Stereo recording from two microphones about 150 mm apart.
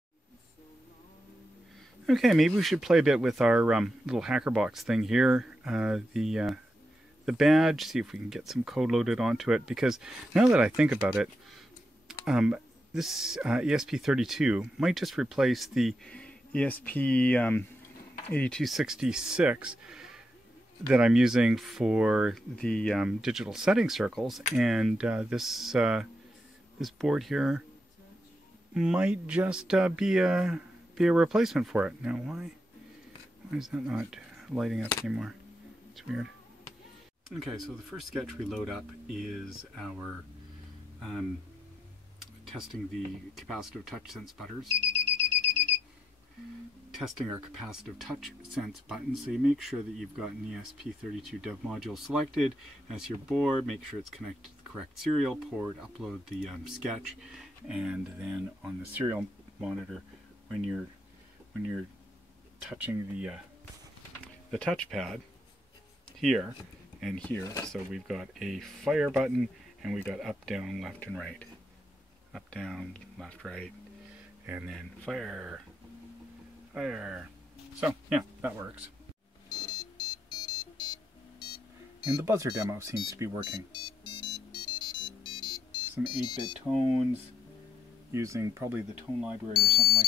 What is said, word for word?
Okay, maybe we should play a bit with our um, little HackerBox thing here. Uh, the uh, the badge, see if we can get some code loaded onto it. Because now that I think about it, um, this uh, E S P thirty-two might just replace the E S P um, eighty-two sixty-six that I'm using for the um, digital setting circles, and uh, this uh, this board here might just uh, be a be a replacement for it. Now, why why is that not lighting up anymore? It's weird. Okay, so the first sketch we load up is our um, testing the capacitive touch sense buttons. Testing our capacitive touch sense buttons. So you make sure that you've got an E S P thirty-two dev module selected as your board. Make sure it's connected to the correct serial port. Upload the um, sketch, and then on the serial monitor, when you're when you're touching the uh, the touchpad here and here, so we've got a fire button and we've got up, down, left, and right. Up, down, left, right, and then fire. Fire. So yeah, that works. And the buzzer demo seems to be working. Some eight bit tones using probably the tone library or something like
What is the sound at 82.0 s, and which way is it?
Speech, 20° right (ahead or behind).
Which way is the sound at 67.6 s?
Centre (ahead or behind).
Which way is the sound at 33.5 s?
5° right (ahead or behind).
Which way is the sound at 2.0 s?
Centre (ahead or behind).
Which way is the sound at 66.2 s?
Centre (ahead or behind).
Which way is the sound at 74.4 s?
10° right (ahead or behind).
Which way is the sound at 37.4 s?
Centre (ahead or behind).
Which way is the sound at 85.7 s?
30° left (ahead or behind).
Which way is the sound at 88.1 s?
20° right (ahead or behind).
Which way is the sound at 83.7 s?
30° left (ahead or behind).